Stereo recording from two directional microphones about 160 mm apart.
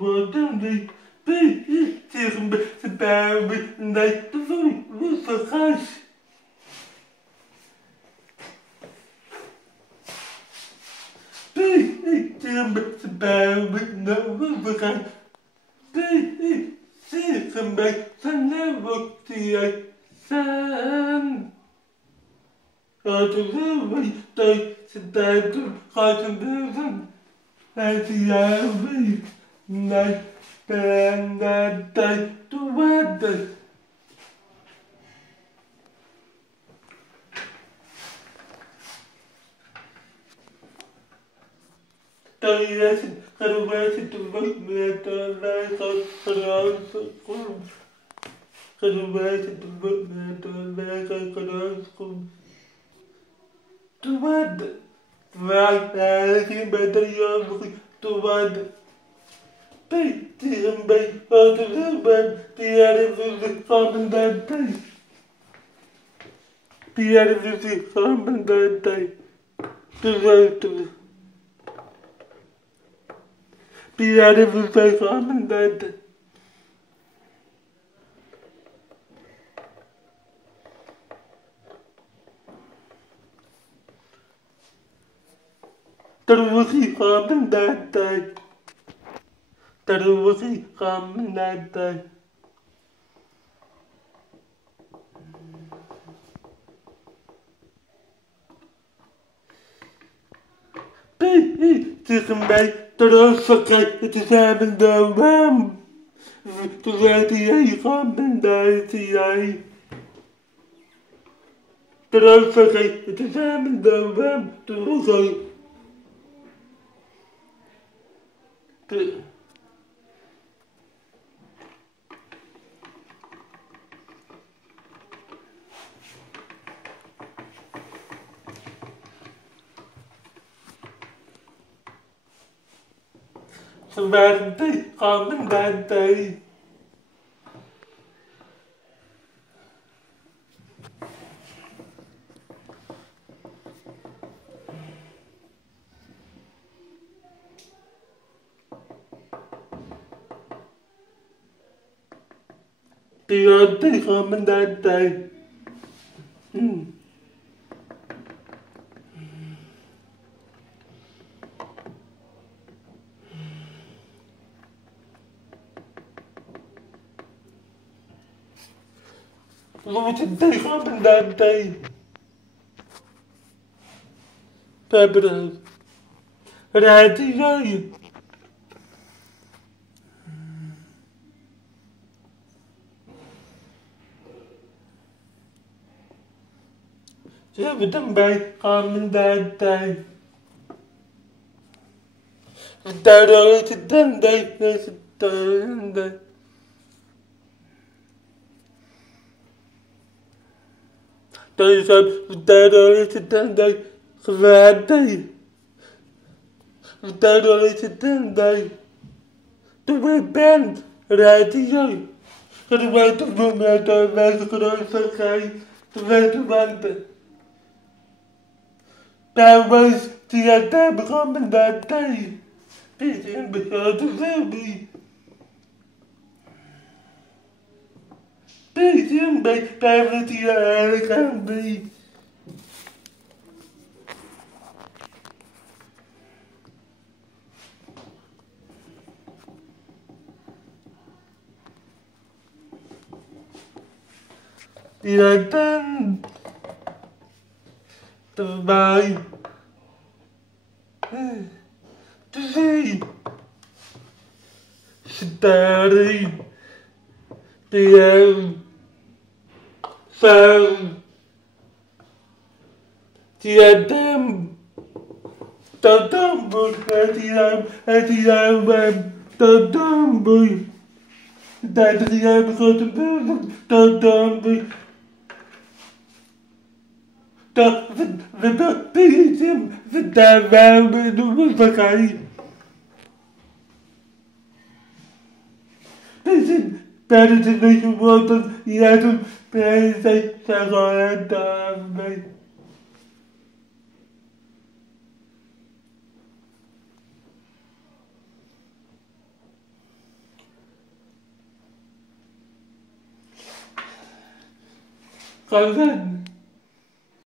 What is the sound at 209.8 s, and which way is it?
Speech, 15° left (ahead or behind).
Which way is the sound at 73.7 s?
10° left (ahead or behind).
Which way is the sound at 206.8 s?
30° left (ahead or behind).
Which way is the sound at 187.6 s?
35° left (ahead or behind).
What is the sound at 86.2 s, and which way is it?
Speech, 25° left (ahead or behind).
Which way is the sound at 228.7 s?
10° left (ahead or behind).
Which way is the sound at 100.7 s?
10° right (ahead or behind).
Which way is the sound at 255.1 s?
10° left (ahead or behind).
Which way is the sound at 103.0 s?
25° left (ahead or behind).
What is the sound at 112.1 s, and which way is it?
Speech, 15° left (ahead or behind).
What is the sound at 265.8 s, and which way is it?
Speech, 20° left (ahead or behind).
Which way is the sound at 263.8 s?
40° left (ahead or behind).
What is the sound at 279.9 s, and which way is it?
Speech, 65° right (ahead or behind).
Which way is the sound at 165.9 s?
10° right (ahead or behind).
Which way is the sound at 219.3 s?
25° left (ahead or behind).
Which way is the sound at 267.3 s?
15° left (ahead or behind).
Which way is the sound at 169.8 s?
35° left (ahead or behind).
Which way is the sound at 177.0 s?
35° left (ahead or behind).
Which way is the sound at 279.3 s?
40° right (ahead or behind).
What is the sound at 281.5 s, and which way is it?
Speech, 55° right (ahead or behind).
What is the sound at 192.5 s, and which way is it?
Speech, 30° left (ahead or behind).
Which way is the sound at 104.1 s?
40° left (ahead or behind).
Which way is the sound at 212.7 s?
45° left (ahead or behind).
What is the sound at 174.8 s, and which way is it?
Speech, 30° left (ahead or behind).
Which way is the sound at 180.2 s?
25° left (ahead or behind).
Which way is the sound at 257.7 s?
20° left (ahead or behind).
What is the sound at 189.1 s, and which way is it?
Speech, 25° left (ahead or behind).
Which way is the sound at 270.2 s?
45° right (ahead or behind).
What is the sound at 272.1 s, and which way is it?
Speech, 20° right (ahead or behind).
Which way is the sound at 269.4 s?
20° right (ahead or behind).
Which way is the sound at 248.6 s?
Centre (ahead or behind).